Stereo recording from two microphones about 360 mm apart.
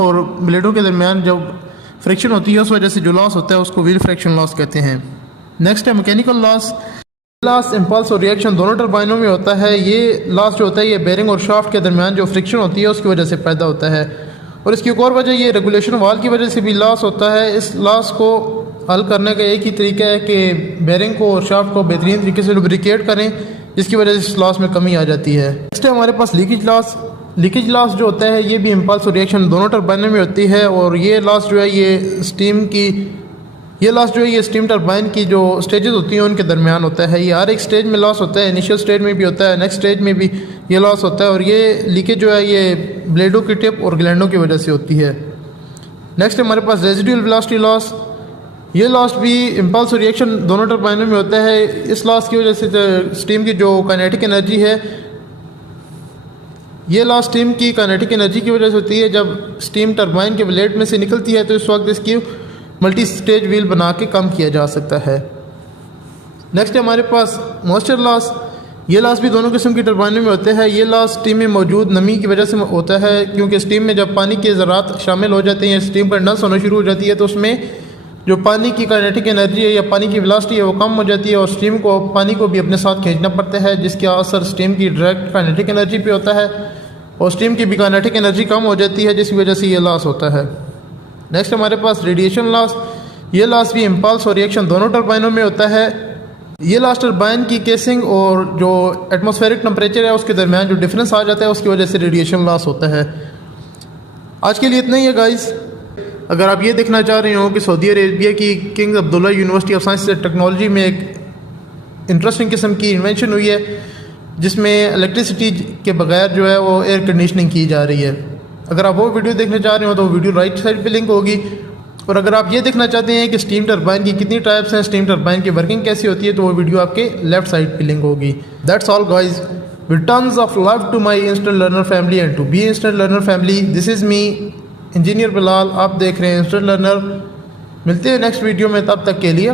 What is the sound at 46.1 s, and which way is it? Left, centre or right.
A man's voice, centre.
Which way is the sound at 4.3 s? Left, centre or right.
Right.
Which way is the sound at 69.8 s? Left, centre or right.
Centre.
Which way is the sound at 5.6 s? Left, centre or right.
Centre.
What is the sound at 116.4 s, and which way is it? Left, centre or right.
A man's voice, centre.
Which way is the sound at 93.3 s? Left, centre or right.
Centre.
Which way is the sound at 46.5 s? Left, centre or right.
Centre.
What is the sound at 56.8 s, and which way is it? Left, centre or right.
A man's voice, centre.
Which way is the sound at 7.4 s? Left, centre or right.
Centre.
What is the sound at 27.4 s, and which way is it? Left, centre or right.
A man's voice, centre.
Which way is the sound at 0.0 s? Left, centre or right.
Centre.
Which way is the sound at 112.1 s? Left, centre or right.
Centre.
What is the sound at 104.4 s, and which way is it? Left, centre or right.
Speech, centre.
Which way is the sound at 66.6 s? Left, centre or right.
Centre.